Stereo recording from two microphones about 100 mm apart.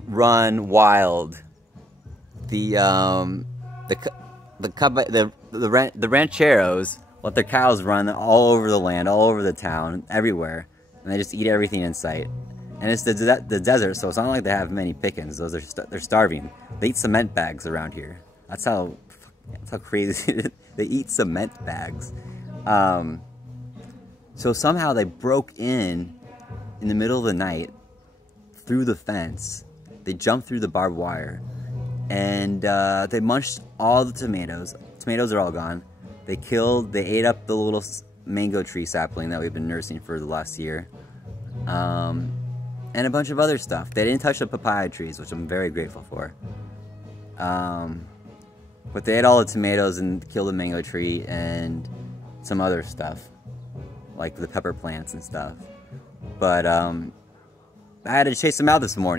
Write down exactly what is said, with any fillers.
run wild. The um, the the the the, the rancheros let their cows run all over the land, all over the town, everywhere, and they just eat everything in sight. And it's the de the desert, so it's not like they have many pickings. Those are st they're starving. They eat cement bags around here. That's how that's how crazy it is. They eat cement bags. Um, so somehow they broke in in the middle of the night through the fence. They jumped through the barbed wire, and uh, they munched all the tomatoes. Tomatoes are all gone. They killed. They ate up the little mango tree sapling that we've been nursing for the last year. Um, And a bunch of other stuff. They didn't touch the papaya trees, which I'm very grateful for. Um, but they ate all the tomatoes and killed the mango tree and some other stuff, like the pepper plants and stuff. But um, I had to chase them out this morning.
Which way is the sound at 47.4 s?
25° left (ahead or behind).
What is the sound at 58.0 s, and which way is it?
Speech, 30° left (ahead or behind).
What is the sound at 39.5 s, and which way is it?
Speech, 30° left (ahead or behind).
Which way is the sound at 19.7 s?
30° left (ahead or behind).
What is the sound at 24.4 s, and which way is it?
Speech, 35° left (ahead or behind).